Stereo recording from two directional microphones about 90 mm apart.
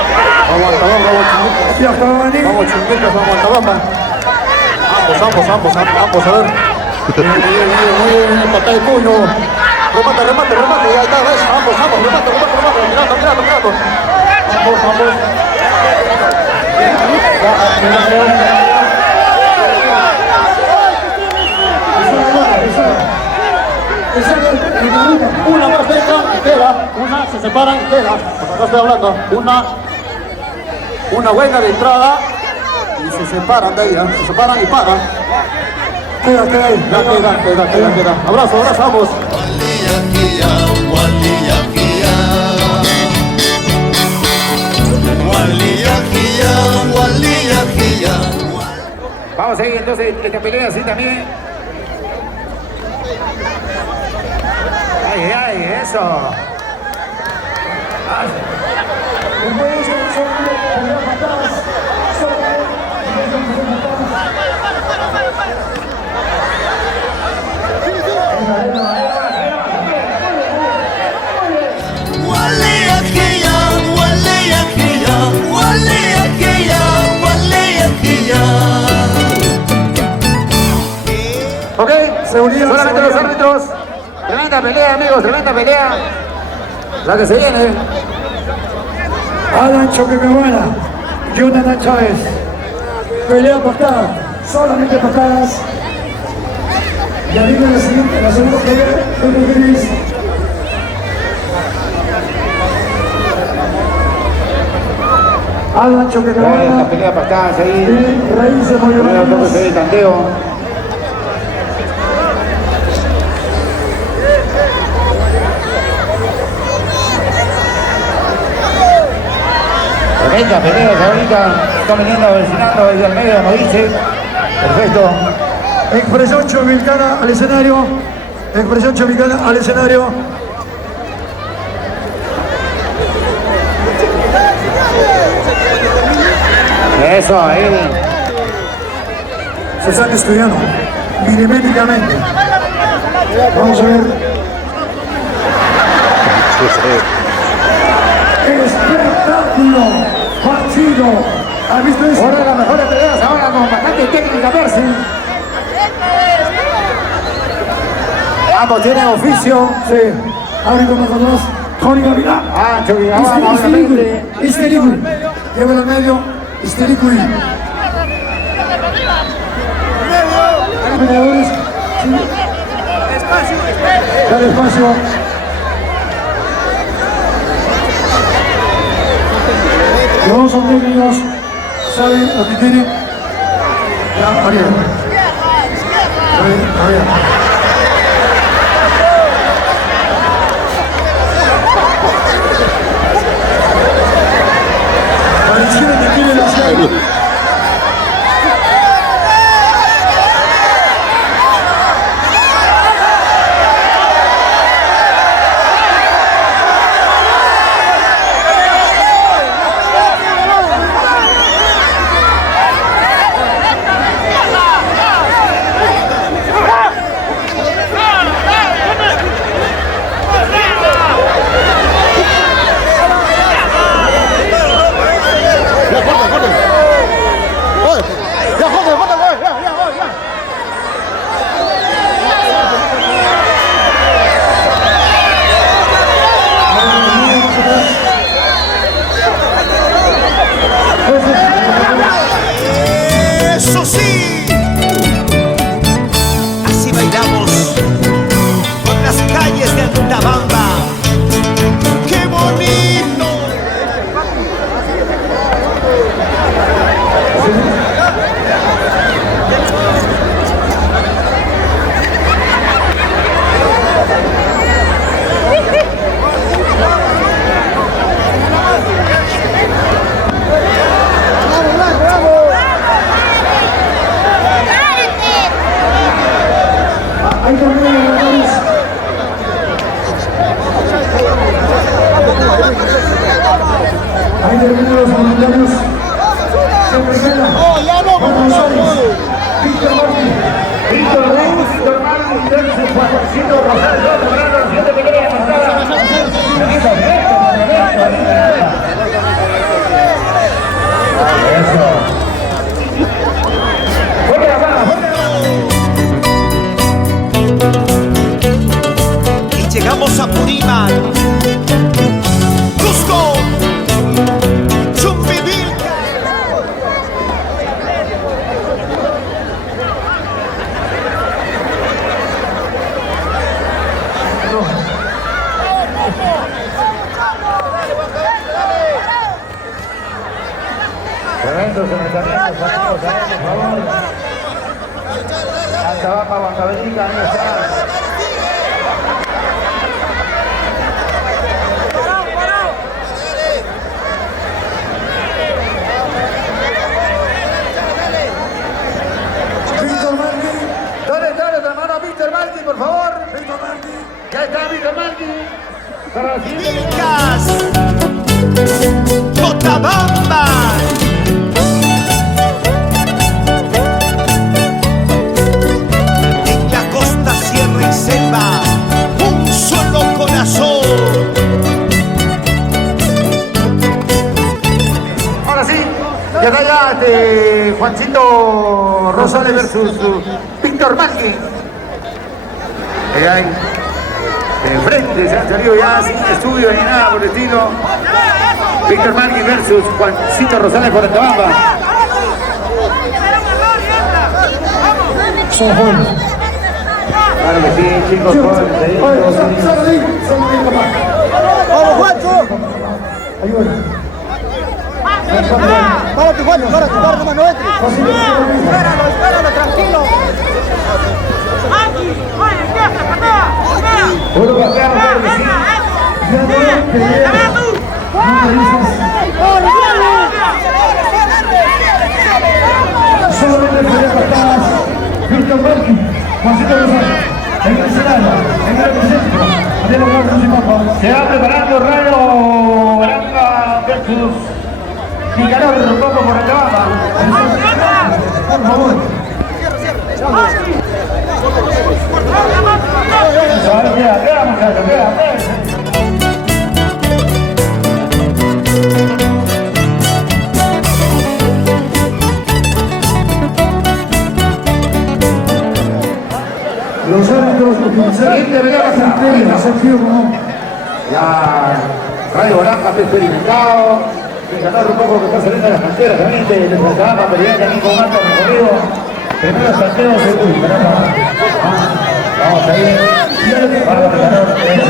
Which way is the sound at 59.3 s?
40° right (ahead or behind).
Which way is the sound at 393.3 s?
40° right (ahead or behind).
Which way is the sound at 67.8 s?
40° right (ahead or behind).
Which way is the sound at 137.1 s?
20° right (ahead or behind).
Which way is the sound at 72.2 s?
Centre (ahead or behind).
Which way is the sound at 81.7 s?
30° right (ahead or behind).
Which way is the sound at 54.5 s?
40° right (ahead or behind).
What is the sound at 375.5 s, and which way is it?
Music, 30° right (ahead or behind).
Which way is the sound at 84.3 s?
35° right (ahead or behind).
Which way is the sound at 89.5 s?
20° right (ahead or behind).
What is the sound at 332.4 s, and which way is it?
Speech, 40° right (ahead or behind).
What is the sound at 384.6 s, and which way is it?
A man's voice, 35° right (ahead or behind).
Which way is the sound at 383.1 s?
40° right (ahead or behind).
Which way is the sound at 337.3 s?
35° left (ahead or behind).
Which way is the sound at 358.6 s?
Centre (ahead or behind).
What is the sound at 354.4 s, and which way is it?
Speech, 25° left (ahead or behind).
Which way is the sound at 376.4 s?
35° right (ahead or behind).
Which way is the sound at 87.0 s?
25° right (ahead or behind).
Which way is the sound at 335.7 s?
35° left (ahead or behind).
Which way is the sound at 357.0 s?
Centre (ahead or behind).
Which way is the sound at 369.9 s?
Centre (ahead or behind).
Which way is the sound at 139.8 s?
25° right (ahead or behind).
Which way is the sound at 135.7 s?
40° right (ahead or behind).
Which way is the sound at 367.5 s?
Centre (ahead or behind).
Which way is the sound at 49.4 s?
25° right (ahead or behind).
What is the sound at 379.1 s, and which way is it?
A man's voice, 35° right (ahead or behind).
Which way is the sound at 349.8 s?
35° left (ahead or behind).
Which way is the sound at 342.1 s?
30° right (ahead or behind).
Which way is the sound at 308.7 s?
Centre (ahead or behind).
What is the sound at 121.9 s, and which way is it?
A man's voice, 25° right (ahead or behind).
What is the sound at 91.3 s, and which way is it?
A man's voice, 20° right (ahead or behind).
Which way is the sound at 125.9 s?
40° right (ahead or behind).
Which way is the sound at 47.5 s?
Centre (ahead or behind).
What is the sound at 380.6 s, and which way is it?
A woman's voice, 35° right (ahead or behind).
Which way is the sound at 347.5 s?
25° left (ahead or behind).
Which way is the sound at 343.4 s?
35° left (ahead or behind).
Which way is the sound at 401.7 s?
35° right (ahead or behind).